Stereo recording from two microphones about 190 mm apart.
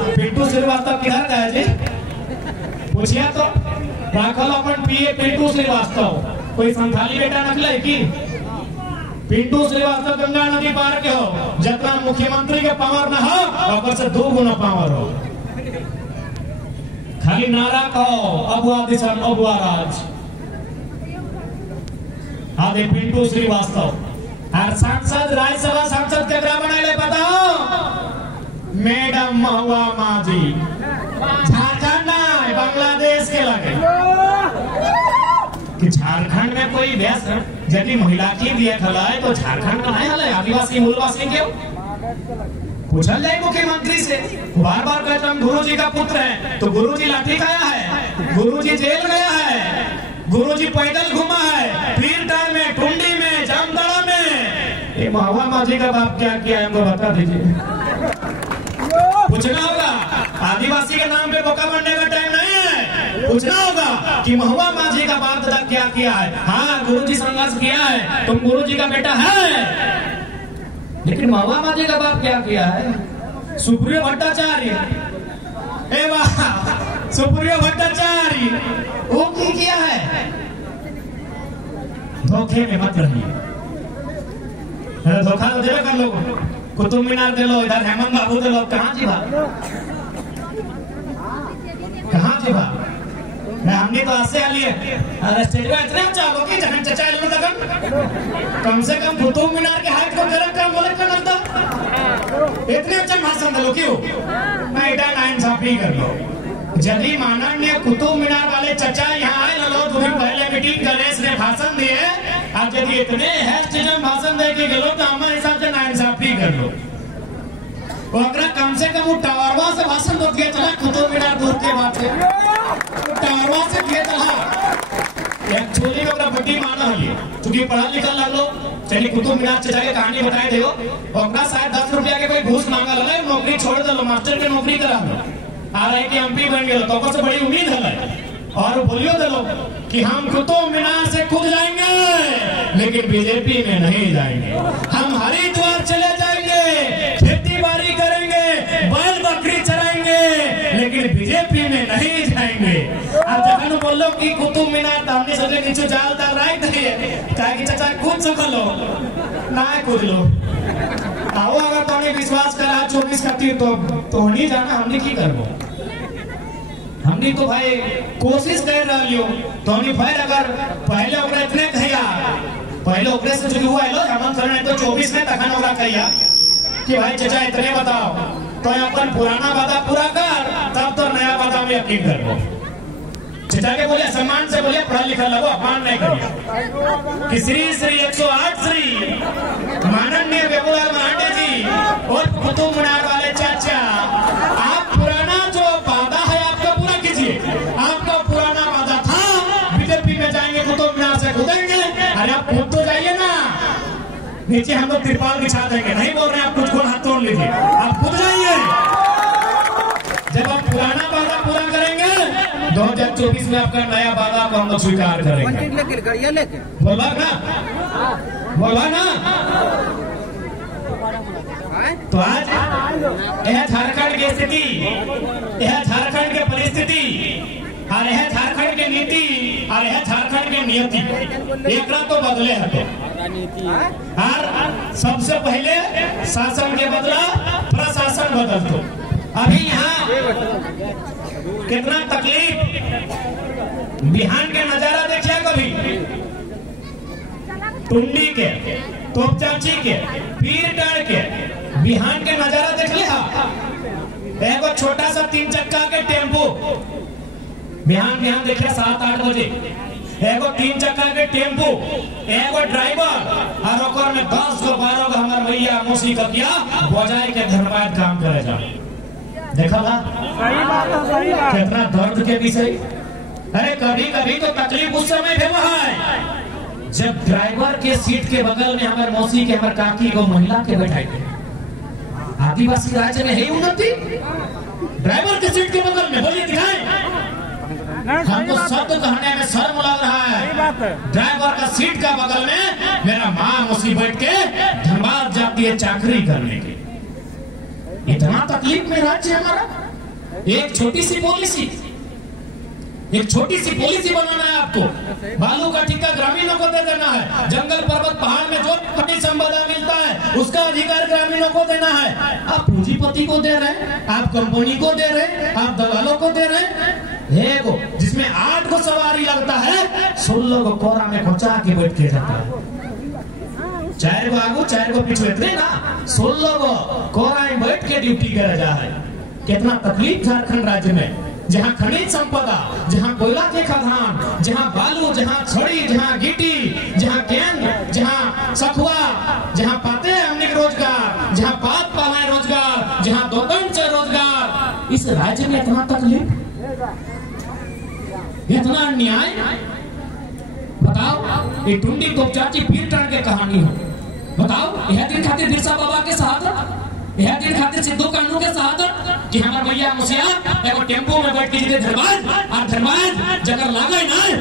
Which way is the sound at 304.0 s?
20° left (ahead or behind).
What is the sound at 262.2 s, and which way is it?
A man's voice, 15° left (ahead or behind).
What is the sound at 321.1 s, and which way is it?
A man's voice, 15° left (ahead or behind).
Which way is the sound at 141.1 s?
25° left (ahead or behind).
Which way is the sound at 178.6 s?
20° left (ahead or behind).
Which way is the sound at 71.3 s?
10° left (ahead or behind).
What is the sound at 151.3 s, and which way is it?
Speech, 10° left (ahead or behind).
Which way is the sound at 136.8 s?
15° left (ahead or behind).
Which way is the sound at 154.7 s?
15° left (ahead or behind).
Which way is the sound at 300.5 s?
20° left (ahead or behind).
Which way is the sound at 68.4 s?
10° left (ahead or behind).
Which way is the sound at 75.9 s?
15° left (ahead or behind).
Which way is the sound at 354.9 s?
25° left (ahead or behind).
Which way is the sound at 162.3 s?
15° left (ahead or behind).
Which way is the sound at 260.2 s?
15° left (ahead or behind).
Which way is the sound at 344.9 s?
30° left (ahead or behind).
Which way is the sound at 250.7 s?
15° left (ahead or behind).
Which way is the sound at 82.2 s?
15° left (ahead or behind).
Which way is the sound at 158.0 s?
15° left (ahead or behind).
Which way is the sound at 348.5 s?
25° left (ahead or behind).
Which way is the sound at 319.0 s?
20° left (ahead or behind).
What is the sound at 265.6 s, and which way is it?
A man's voice, 20° left (ahead or behind).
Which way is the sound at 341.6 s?
20° left (ahead or behind).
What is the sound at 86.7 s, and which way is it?
A man's voice, 15° left (ahead or behind).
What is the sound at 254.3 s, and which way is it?
A man's voice, 20° left (ahead or behind).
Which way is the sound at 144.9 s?
20° left (ahead or behind).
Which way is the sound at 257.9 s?
15° left (ahead or behind).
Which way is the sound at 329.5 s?
15° left (ahead or behind).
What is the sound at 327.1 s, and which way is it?
A man's voice, 15° left (ahead or behind).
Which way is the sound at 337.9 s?
20° left (ahead or behind).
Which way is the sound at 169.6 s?
15° left (ahead or behind).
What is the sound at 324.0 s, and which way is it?
A man's voice, 15° left (ahead or behind).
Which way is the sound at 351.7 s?
25° left (ahead or behind).